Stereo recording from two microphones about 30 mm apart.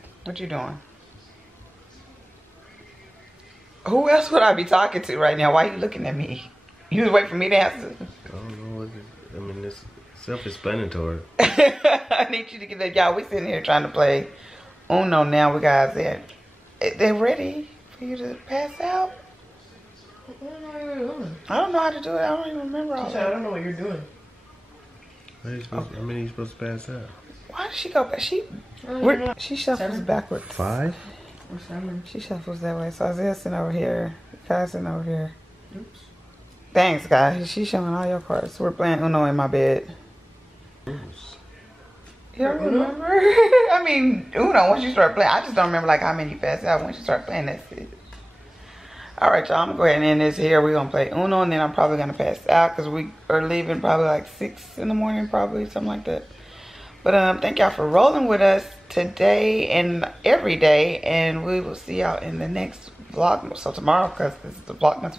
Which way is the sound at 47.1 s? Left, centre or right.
Centre.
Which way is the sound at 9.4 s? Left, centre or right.
Centre.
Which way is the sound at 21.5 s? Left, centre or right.
Right.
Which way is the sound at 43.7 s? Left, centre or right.
Centre.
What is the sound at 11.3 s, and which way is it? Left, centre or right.
A man's voice, right.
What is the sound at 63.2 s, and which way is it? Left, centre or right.
Speech, right.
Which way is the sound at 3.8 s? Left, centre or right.
Right.